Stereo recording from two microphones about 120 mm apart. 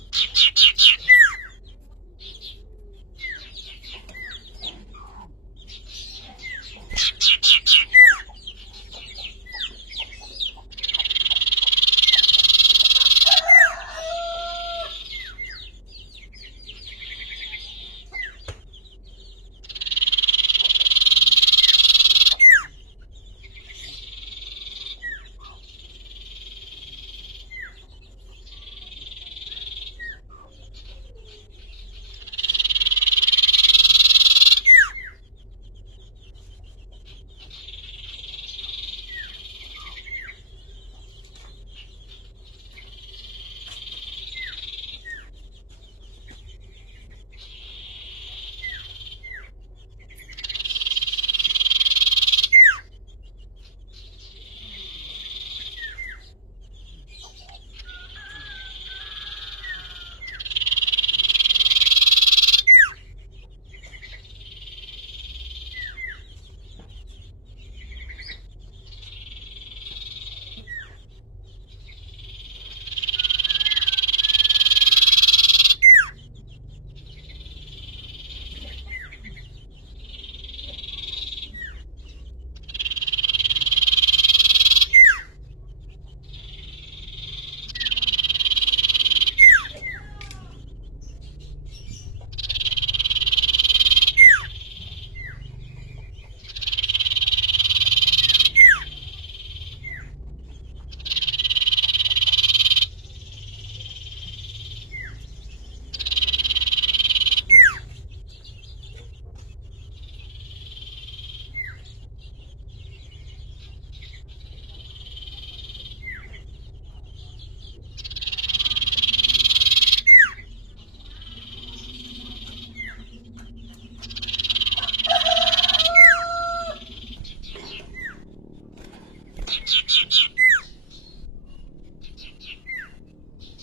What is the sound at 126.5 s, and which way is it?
Chicken, centre (ahead or behind).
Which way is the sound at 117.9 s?
30° right (ahead or behind).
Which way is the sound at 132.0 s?
Centre (ahead or behind).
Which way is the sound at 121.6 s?
Centre (ahead or behind).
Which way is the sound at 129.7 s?
15° right (ahead or behind).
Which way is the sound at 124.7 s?
35° left (ahead or behind).